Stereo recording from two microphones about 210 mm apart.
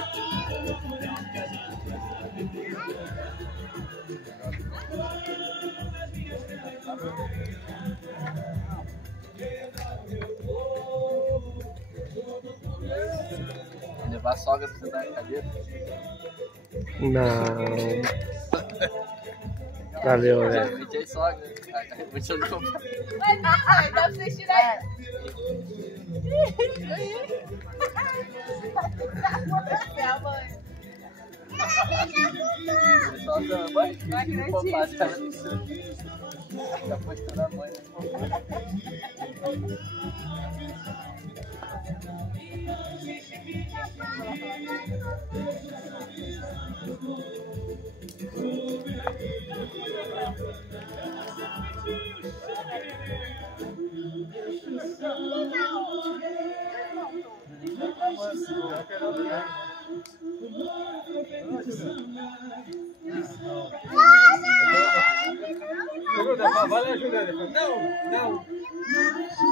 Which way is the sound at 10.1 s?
55° right (ahead or behind).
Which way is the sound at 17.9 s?
55° right (ahead or behind).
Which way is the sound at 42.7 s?
50° right (ahead or behind).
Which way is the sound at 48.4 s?
60° right (ahead or behind).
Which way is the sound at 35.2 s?
50° right (ahead or behind).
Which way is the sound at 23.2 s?
25° left (ahead or behind).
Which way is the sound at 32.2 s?
55° right (ahead or behind).